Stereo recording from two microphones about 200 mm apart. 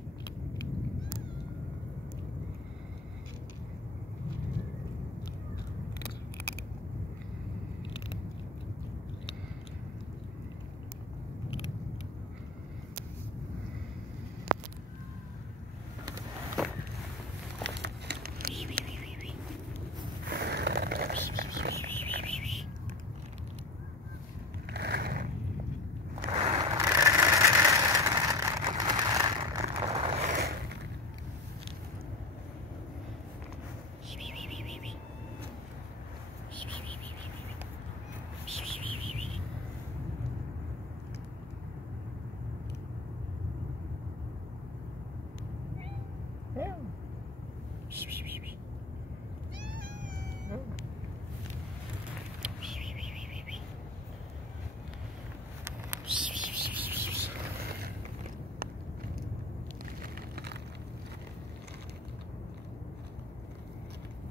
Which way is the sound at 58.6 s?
50° right (ahead or behind).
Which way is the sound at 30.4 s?
50° right (ahead or behind).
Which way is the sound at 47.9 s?
10° right (ahead or behind).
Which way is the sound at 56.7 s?
10° right (ahead or behind).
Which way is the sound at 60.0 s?
50° right (ahead or behind).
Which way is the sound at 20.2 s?
55° right (ahead or behind).